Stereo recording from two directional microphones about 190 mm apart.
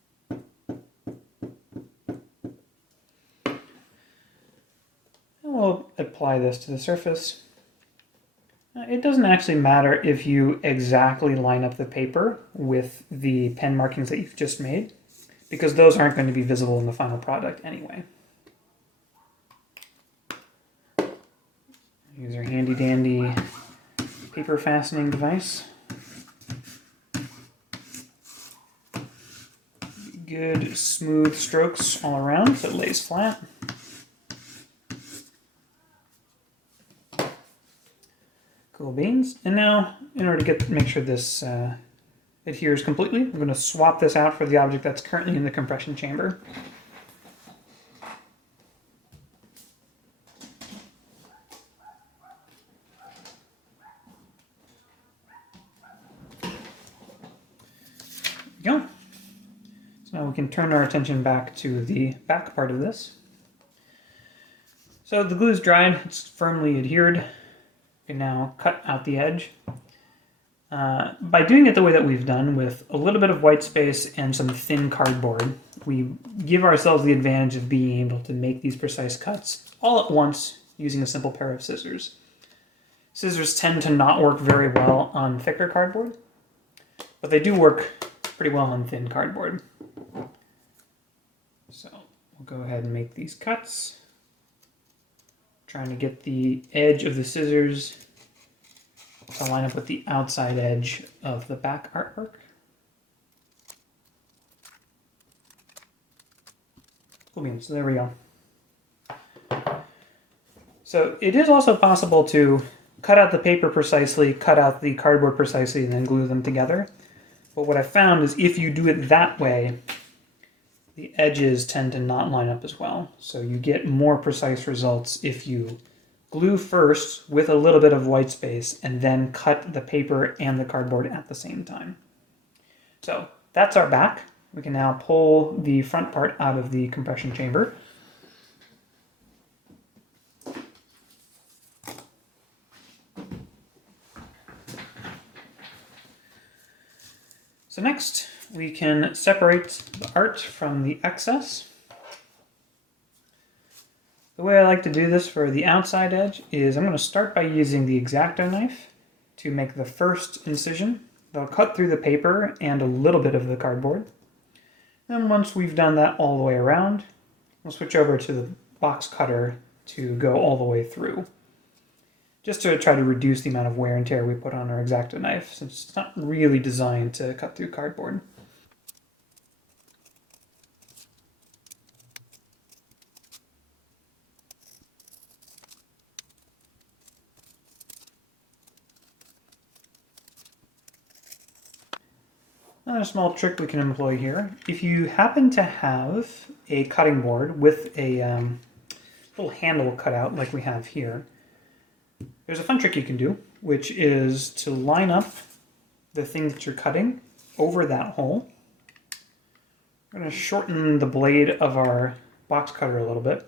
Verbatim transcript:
And we'll apply this to the surface. It doesn't actually matter if you exactly line up the paper with the pen markings that you've just made, because those aren't going to be visible in the final product anyway. Use our handy dandy paper fastening device. Good smooth strokes all around so it lays flat. Cool beans. And now, in order to get make sure this uh, adheres completely, I'm going to swap this out for the object that's currently in the compression chamber. There we go. So now we can turn our attention back to the back part of this. So the glue's dried, it's firmly adhered. We can now cut out the edge. Uh, by doing it the way that we've done, with a little bit of white space and some thin cardboard, we give ourselves the advantage of being able to make these precise cuts all at once using a simple pair of scissors. Scissors tend to not work very well on thicker cardboard, but they do work pretty well on thin cardboard. So we'll go ahead and make these cuts. Trying to get the edge of the scissors to line up with the outside edge of the back artwork. Cool beans. So there we go. So it is also possible to cut out the paper precisely, cut out the cardboard precisely, and then glue them together. But what I found is if you do it that way, the edges tend to not line up as well. So you get more precise results if you glue first with a little bit of white space and then cut the paper and the cardboard at the same time. So that's our back. We can now pull the front part out of the compression chamber. So next, we can separate the art from the excess. The way I like to do this for the outside edge is I'm going to start by using the X-Acto knife to make the first incision. That'll cut through the paper and a little bit of the cardboard. Then once we've done that all the way around, we'll switch over to the box cutter to go all the way through, just to try to reduce the amount of wear and tear we put on our X-Acto knife, since it's not really designed to cut through cardboard. Another small trick we can employ here, if you happen to have a cutting board with a um, little handle cut out like we have here, there's a fun trick you can do, which is to line up the thing that you're cutting over that hole. I'm going to shorten the blade of our box cutter a little bit.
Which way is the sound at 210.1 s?
40° left (ahead or behind).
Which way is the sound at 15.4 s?
40° left (ahead or behind).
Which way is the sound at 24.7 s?
40° left (ahead or behind).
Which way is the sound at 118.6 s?
35° left (ahead or behind).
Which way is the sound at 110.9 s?
35° left (ahead or behind).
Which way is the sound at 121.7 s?
40° left (ahead or behind).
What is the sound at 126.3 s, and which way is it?
Speech, 35° left (ahead or behind).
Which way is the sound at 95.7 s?
40° left (ahead or behind).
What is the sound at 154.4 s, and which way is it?
Speech, 35° left (ahead or behind).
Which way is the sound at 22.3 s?
40° left (ahead or behind).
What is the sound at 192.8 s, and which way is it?
Speech, 40° left (ahead or behind).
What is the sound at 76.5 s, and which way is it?
Speech, 40° left (ahead or behind).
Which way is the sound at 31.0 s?
40° left (ahead or behind).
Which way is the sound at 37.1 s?
25° left (ahead or behind).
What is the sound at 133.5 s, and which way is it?
Speech, 40° left (ahead or behind).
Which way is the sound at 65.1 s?
35° left (ahead or behind).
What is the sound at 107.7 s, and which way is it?
Speech, 40° left (ahead or behind).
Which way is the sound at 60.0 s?
35° left (ahead or behind).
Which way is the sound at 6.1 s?
40° left (ahead or behind).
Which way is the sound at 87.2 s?
35° left (ahead or behind).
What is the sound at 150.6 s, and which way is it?
Speech, 40° left (ahead or behind).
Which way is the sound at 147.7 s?
35° left (ahead or behind).